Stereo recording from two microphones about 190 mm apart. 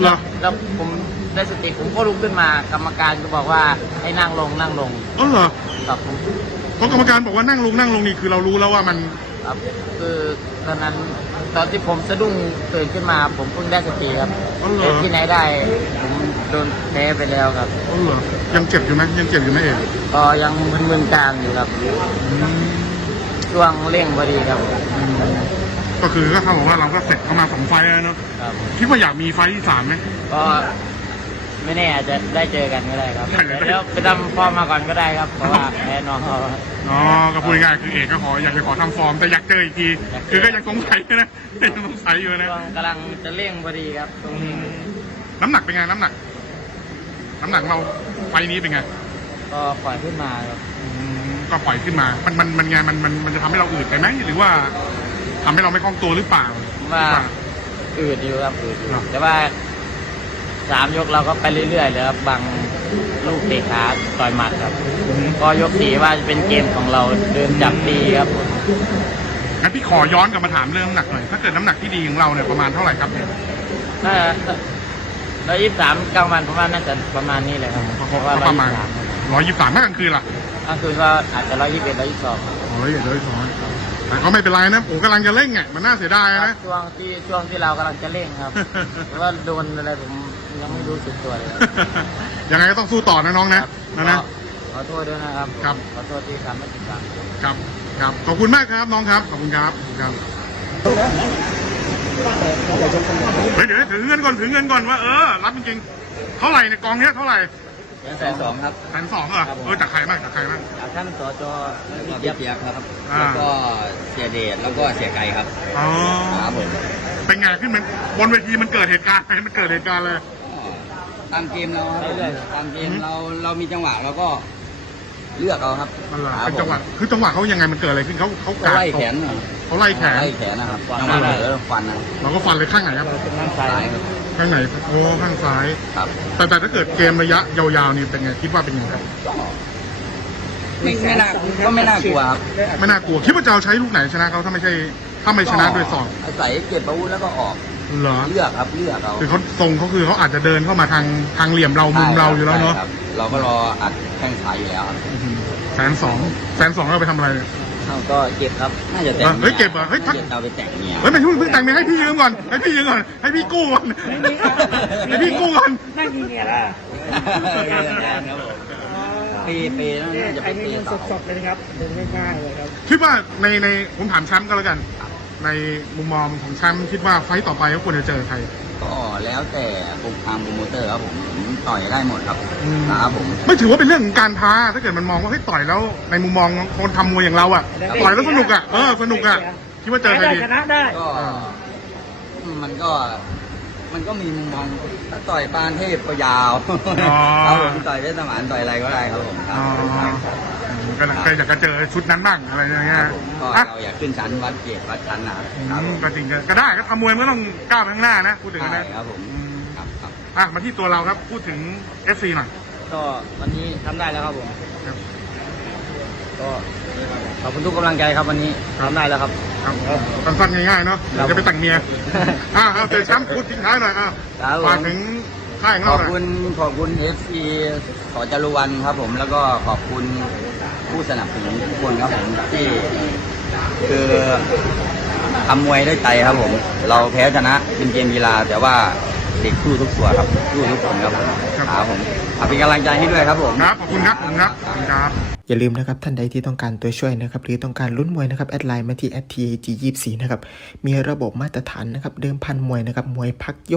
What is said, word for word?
แล้วผมได้สติผมก็ลุกขึ้นมากรรมการก็บอกว่าให้นั่งลงนั่งลงอ๋อเหรอครับผมเพราะกรรมการบอกว่านั่งลงนั่งลงนี่คือเรารู้แล้วว่ามันครับคือตอนนั้นตอนที่ผมสะดุ้งตื่นขึ้นมาผมเพิ่งได้สติครับที่ไหนได้ผมโดนแพ้ไปแล้วครับอ๋อเหรอยังเจ็บอยู่ไหมยังเจ็บอยู่ไหมเอกก็ยังมึนๆกลางอยู่ครับช่วงเร่งพอดีครับก็คือก็เขาบอกว่าเราก็เสร็จเข้ามาสองไฟแล้วเนาะคิดว่าอยากมีไฟที่สามไหมก็ไม่แน่อาจจะได้เจอกันก็ได้ครับแล้วไปทำฟอร์มมาก่อนก็ได้ครับเพราะว่าแพ้น้องเขาอ๋อก็พูดง่ายคือเอกก็ขออยากจะขอทำฟอร์มแต่อยากเจออีกทีคือก็ยังสงสัยนะยังสงสัยอยู่นะกำลังจะเร่งพอดีครับตรงนี้น้ำหนักเป็นไงน้ำหนักน้ำหนักเราไฟนี้เป็นไงก็ปล่อยขึ้นมาครับก็ปล่อยขึ้นมามันมันมันไงมันมันมันจะทำให้เราอืดไปไหมหรือว่าทำให้เราไม่คล่องตัวหรือเปล่าว่าอืดอยู่ครับอืดอยู่แต่ว่าสามยกเราก็ไปเรื่อยๆเลยครับบางลูกเตะขาต่อยหมัดครับก็ยกสี่ว่าจะเป็นเกมของเราเดินจับตีครับผมงั้นพี่ขอย้อนกลับมาถามเรื่องน้ำหนักหน่อยถ้าเกิดน้ำหนักที่ดีของเราเนี่ยประมาณเท่าไหร่ครับถ้าร้อยยี่สิบสามกลางวันประมาณน่าจะประมาณนี้เลยครับเพราะว่าประมาณร้อยยี่สิบสามกลางคืนล่ะกลางคืนก็อาจจะร้อยยี่สิบเอ็ดร้อยยี่สิบสองร้อยยี่สิบเอ็ดร้อยยี่สิบสองแต่ก็ไม่เป็นไรนะผมกำลังจะเร่งไงมันน่าเสียดายนะช่วงที่ช่วงที่เรากำลังจะเร่งครับเพราะว่าโดนอะไรผมยังไม่รู้สึกตัวเลยยังไงก็ต้องสู้ต่อนะน้องนะนะนะขอโทษด้วยนะครับครับขอโทษที่ทำไม่ถูกต้องครับครับขอบคุณมากครับน้องครับขอบคุณครับครับเดี๋ยวถือเงินก่อนถือเงินก่อนว่าเออรับจริงๆเท่าไหร่ในกองเนี้ยเท่าไหร่แสนสองครับแสนสองเหรอเออจากใครบ้างจากใครบ้างจากท่านสจพี่เจี๊ยบครับแล้วก็เสียเดชแล้วก็เสียไก่ครับอ๋อครับผมเป็นไงขึ้นมันบนเวทีมันเกิดเหตุการณ์มันเกิดเหตุการณ์เลยตามเกมเราตามเกมเราเรามีจังหวะเราก็เลือกเอาครับเป็นจังหวะคือจังหวะเขายังไงมันเกิดอะไรขึ้นเขาเขาไล่แขนเขาไล่แขนไล่แขนนะครับจังหวะเออฟันนะเราก็ฟันเลยข้างไหนครับข้างซ้ายข้างไหนโอ้ข้างซ้ายครับแต่แต่ถ้าเกิดเกมระยะยาวๆนี่เป็นไงคิดว่าเป็นยังไงครับไม่ไม่น่าก็ไม่น่ากลัวครับไม่น่ากลัวคิดว่าจะใช้ลูกไหนชนะเขาถ้าไม่ใช่ถ้าไม่ชนะด้วยศอกอาศัยเก็บอาวุธแล้วก็ออกเหรอเลือกครับเลือกเราคือเขาทรงเขาคือเขาอาจจะเดินเข้ามาทางทางเหลี่ยมเรามุมเราอยู่แล้วเนาะเราก็รออัดแข้งขาอยู่แล้วแสนสองแสนสองเราไปทำอะไรเราก็เก็บครับน่าจะแต่งเฮ้ยเก็บอ่ะเฮ้ยเราไปแต่งเมียเฮ้ยไม่เพิ่งแต่งเมียให้พี่ยืมก่อนให้พี่ยืมก่อนให้พี่กู้ก่อนให้พี่กู้ก่อนนั่งกินเมียล่ะปีปีน่าจะเป็นปีสดๆเลยครับเป็นง่ายๆเลยครับคิดว่าในในผมถามแชมป์ก็แล้วกันในมุมมองของแชมป์คิดว่าไฟต์ต่อไปเขาควรจะเจอใครก็แล้วแต่ทางโปรโมเตอร์ครับผมต่อยได้หมดครับครับผมไม่ถือว่าเป็นเรื่องของการท้าถ้าเกิดมันมองว่าเฮ้ยต่อยแล้วในมุมมองคนทำมวยอย่างเราอ่ะต่อยแล้วสนุกอ่ะเออสนุกอ่ะคิดว่าเจอใครดีชนะได้ก็มันก็มันก็มีมุมมองถ้าต่อยปานเทพก็ยาวครับผมต่อยได้สมานต่อยอะไรก็ได้ครับผมก็เคยอยากจะเจอชุดนั้นบ้างอะไรอย่างเงี้ยก็เราอยากขึ้นชั้นวัดเกียรติวัดชั้นนะครับก็จริงก็ได้ก็ทำมวยมันก็ต้องก้าวไปข้างหน้านะพูดถึงนะครับผมครับครับอ่ะมาที่ตัวเราครับพูดถึง เอฟ ซี หน่อยก็วันนี้ทำได้แล้วครับผมก็ขอบคุณทุกกำลังใจครับวันนี้ทำได้แล้วครับสั้นๆง่ายๆเนาะจะไปแต่งเมียอ่าเอาเตะแชมป์พูดทิ้งท้ายหน่อยอ่ะมาถึงค่ายของเราขอบคุณขอบคุณ เอฟ ซี ขอจารุวรรณครับผมแล้วก็ขอบคุณผู้สนับสนุนทุกคนครับผมที่คือทำมวยด้วยใจครับผมเราแพ้ชนะเป็นเกมกีฬาแต่ว่าเด็กสู้ทุกส่วนครับสู้ทุกคนครับผมครับผมเป็นกำลังใจให้ด้วยครับผมครับขอบคุณครับขอบคุณครับครับอย่าลืมนะครับท่านใดที่ต้องการตัวช่วยนะครับหรือต้องการลุ้นมวยนะครับแอดไลน์มาที่ แอท ที เอ จี ยี่สิบสี่นะครับมีระบบมาตรฐานนะครับเดิมพันมวยนะครับมวยพักยก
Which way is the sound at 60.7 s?
5° left (ahead or behind).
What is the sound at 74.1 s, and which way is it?
Speech, 5° left (ahead or behind).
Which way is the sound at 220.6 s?
15° left (ahead or behind).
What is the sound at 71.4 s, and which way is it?
Speech, centre (ahead or behind).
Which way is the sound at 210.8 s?
30° left (ahead or behind).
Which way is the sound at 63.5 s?
Centre (ahead or behind).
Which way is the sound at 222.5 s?
20° left (ahead or behind).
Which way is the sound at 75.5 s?
Centre (ahead or behind).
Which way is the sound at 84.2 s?
20° left (ahead or behind).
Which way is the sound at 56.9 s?
5° left (ahead or behind).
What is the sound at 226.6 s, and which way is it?
Speech, centre (ahead or behind).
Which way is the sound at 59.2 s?
5° left (ahead or behind).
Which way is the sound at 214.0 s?
5° left (ahead or behind).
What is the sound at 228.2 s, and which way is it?
Speech, centre (ahead or behind).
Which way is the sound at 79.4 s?
Centre (ahead or behind).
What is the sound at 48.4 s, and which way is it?
Speech, centre (ahead or behind).